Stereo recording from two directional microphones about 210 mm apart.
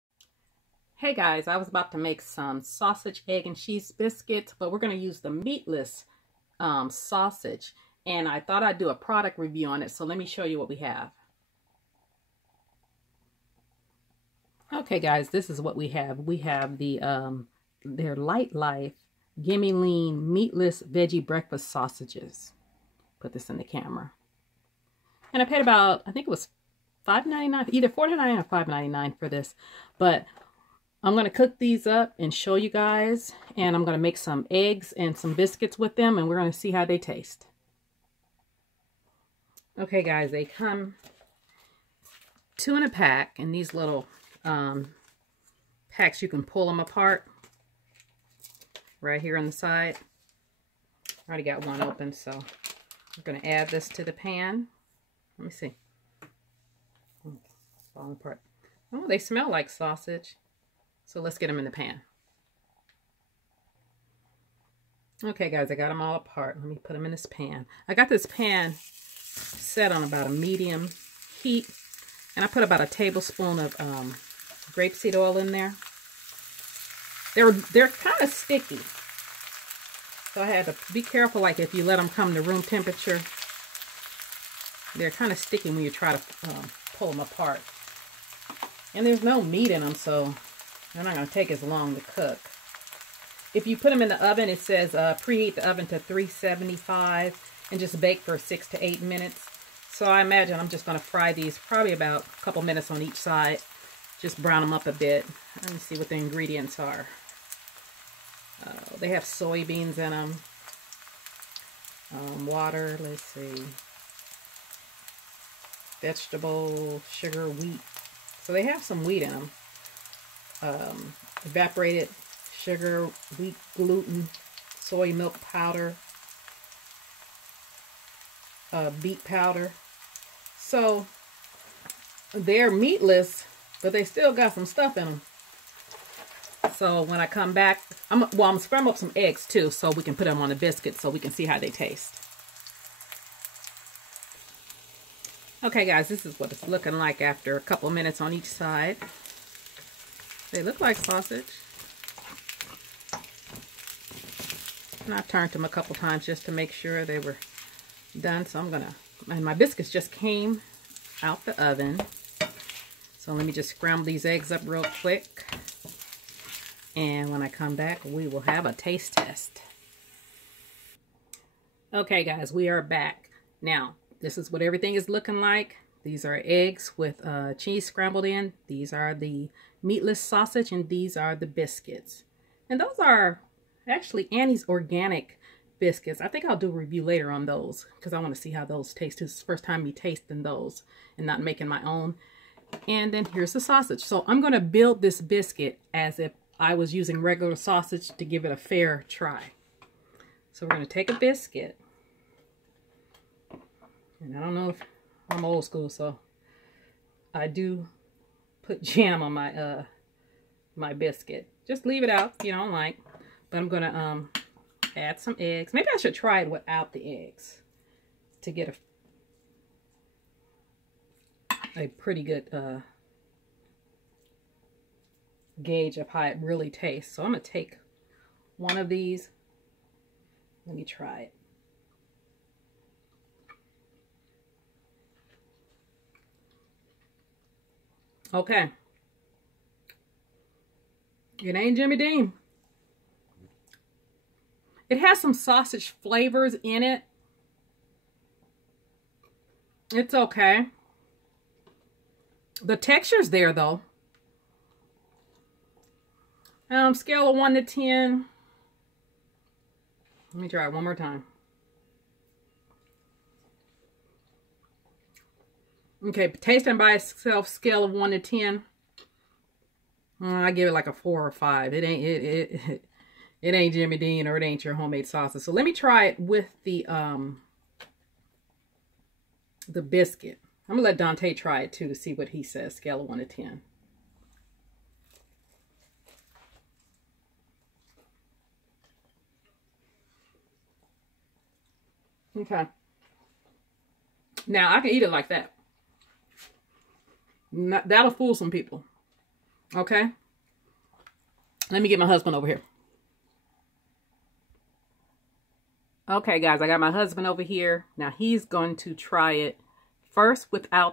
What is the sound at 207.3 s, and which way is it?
Speech, 50° right (ahead or behind).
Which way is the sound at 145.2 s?
40° right (ahead or behind).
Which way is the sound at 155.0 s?
50° right (ahead or behind).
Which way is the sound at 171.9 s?
35° right (ahead or behind).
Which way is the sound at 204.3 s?
50° right (ahead or behind).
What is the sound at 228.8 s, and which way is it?
Speech, 50° right (ahead or behind).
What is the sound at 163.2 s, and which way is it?
Speech, 50° right (ahead or behind).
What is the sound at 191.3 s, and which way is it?
Speech, 55° right (ahead or behind).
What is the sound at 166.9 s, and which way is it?
Speech, 50° right (ahead or behind).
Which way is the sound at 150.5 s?
55° right (ahead or behind).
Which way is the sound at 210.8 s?
50° right (ahead or behind).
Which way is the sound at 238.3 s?
45° right (ahead or behind).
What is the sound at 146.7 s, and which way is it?
Speech, 50° right (ahead or behind).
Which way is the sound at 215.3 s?
55° right (ahead or behind).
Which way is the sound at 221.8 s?
50° right (ahead or behind).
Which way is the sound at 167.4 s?
50° right (ahead or behind).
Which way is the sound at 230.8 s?
50° right (ahead or behind).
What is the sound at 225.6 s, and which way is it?
Speech, 50° right (ahead or behind).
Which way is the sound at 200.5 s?
55° right (ahead or behind).